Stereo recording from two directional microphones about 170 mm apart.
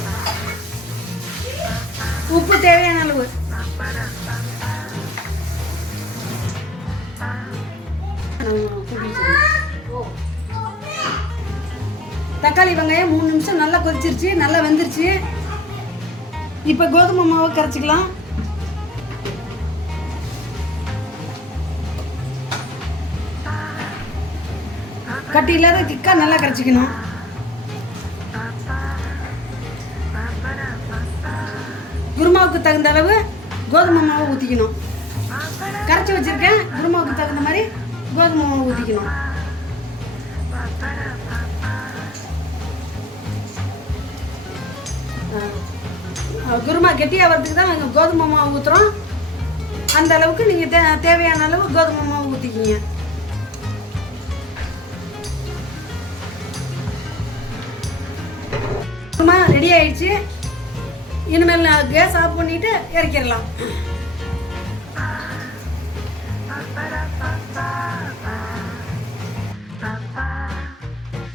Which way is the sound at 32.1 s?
70° left (ahead or behind).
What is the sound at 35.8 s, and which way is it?
A woman's voice, 65° left (ahead or behind).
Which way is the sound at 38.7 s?
Centre (ahead or behind).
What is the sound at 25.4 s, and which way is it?
A woman's voice, 50° left (ahead or behind).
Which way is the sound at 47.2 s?
70° left (ahead or behind).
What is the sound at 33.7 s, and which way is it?
A woman's voice, 65° left (ahead or behind).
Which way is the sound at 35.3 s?
Centre (ahead or behind).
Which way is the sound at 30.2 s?
Centre (ahead or behind).